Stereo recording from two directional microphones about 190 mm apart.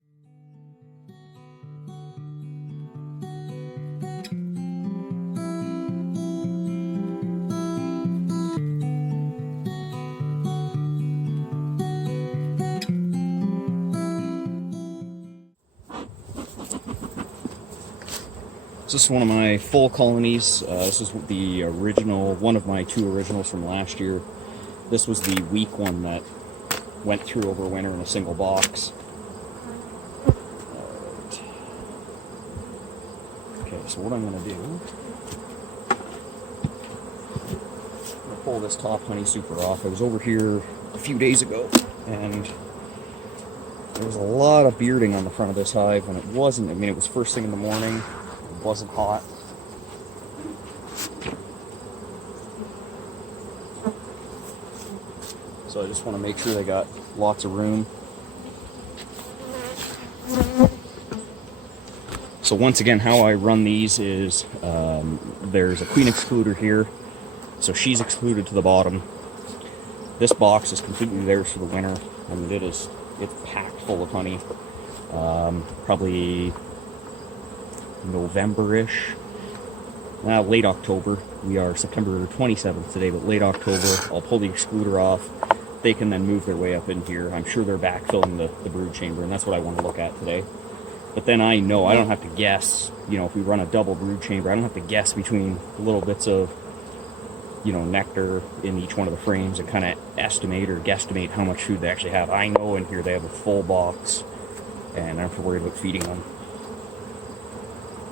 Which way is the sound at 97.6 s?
40° right (ahead or behind).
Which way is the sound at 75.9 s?
40° right (ahead or behind).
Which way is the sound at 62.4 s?
40° right (ahead or behind).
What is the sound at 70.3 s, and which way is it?
Speech, 40° right (ahead or behind).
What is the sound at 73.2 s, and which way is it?
Speech, 35° right (ahead or behind).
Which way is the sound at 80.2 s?
40° right (ahead or behind).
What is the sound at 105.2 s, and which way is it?
Speech, 45° right (ahead or behind).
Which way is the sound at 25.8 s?
35° right (ahead or behind).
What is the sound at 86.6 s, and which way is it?
Speech, 45° right (ahead or behind).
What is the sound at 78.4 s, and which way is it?
Speech, 40° right (ahead or behind).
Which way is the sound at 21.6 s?
40° right (ahead or behind).